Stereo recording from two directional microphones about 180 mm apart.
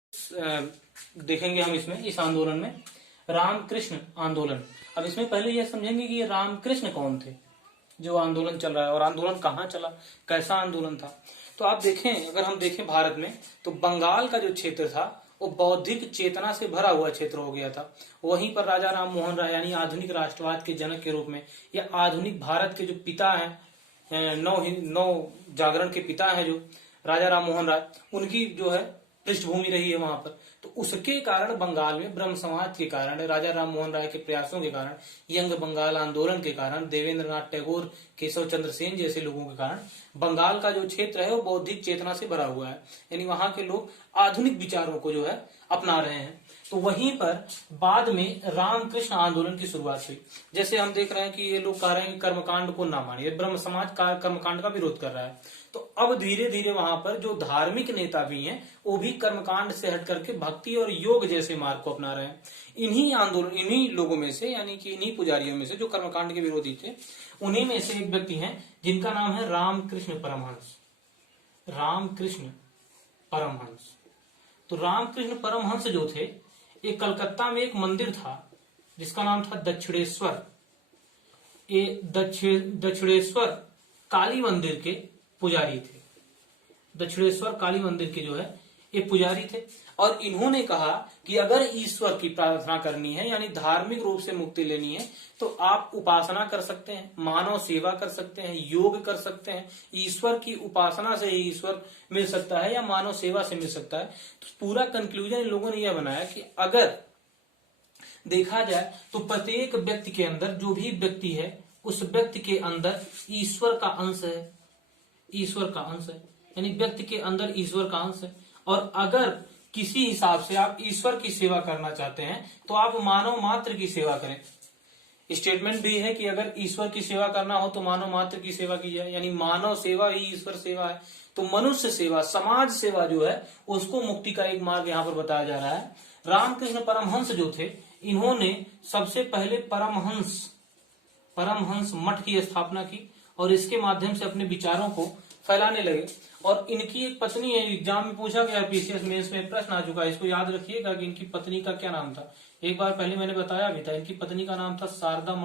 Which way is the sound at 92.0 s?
15° left (ahead or behind).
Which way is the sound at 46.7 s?
10° left (ahead or behind).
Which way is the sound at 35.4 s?
20° left (ahead or behind).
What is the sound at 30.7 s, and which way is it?
Speech, 20° left (ahead or behind).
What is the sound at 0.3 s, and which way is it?
A man's voice, 5° left (ahead or behind).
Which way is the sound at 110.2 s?
10° left (ahead or behind).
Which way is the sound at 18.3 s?
20° left (ahead or behind).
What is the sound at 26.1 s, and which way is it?
Speech, 15° left (ahead or behind).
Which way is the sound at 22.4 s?
10° left (ahead or behind).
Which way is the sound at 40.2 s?
20° left (ahead or behind).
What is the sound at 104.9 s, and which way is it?
Speech, 10° left (ahead or behind).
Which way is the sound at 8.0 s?
Centre (ahead or behind).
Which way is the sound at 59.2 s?
15° left (ahead or behind).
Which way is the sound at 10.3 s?
10° left (ahead or behind).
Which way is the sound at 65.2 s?
25° left (ahead or behind).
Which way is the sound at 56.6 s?
15° left (ahead or behind).